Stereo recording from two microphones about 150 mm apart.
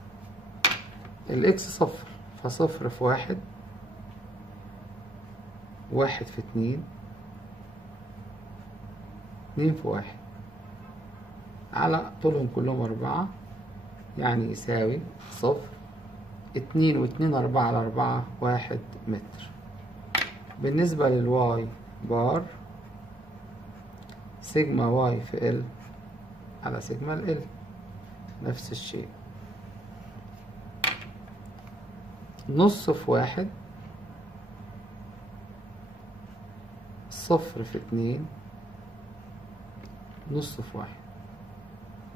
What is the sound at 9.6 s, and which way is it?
Speech, 35° left (ahead or behind).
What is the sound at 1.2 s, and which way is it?
Speech, 35° left (ahead or behind).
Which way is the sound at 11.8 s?
35° left (ahead or behind).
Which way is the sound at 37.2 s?
35° left (ahead or behind).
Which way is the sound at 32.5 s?
35° left (ahead or behind).